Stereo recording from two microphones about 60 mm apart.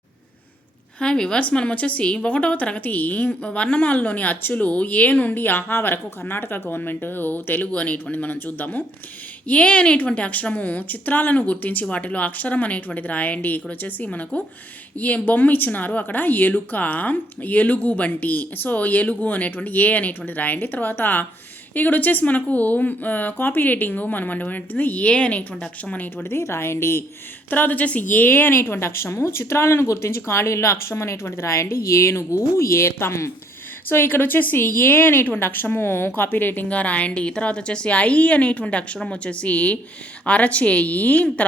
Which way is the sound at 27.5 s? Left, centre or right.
Left.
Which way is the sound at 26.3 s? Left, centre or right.
Left.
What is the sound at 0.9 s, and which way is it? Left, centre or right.
A woman's voice, centre.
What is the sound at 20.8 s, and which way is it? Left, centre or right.
A woman's voice, left.